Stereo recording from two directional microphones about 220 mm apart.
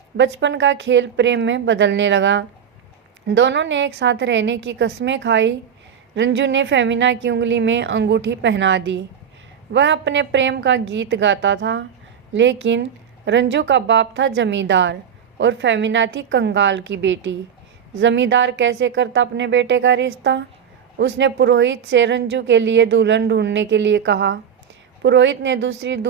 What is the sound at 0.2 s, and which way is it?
A woman's voice, 55° right (ahead or behind).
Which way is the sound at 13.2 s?
55° right (ahead or behind).